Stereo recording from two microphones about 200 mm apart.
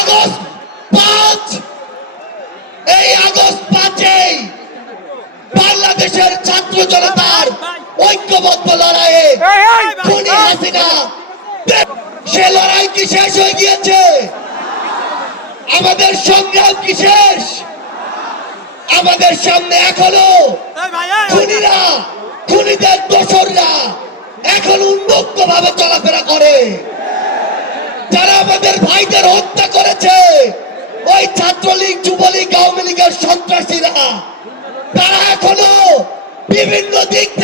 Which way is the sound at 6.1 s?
45° right (ahead or behind).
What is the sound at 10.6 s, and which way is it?
A man's voice, 45° right (ahead or behind).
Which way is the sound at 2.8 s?
45° right (ahead or behind).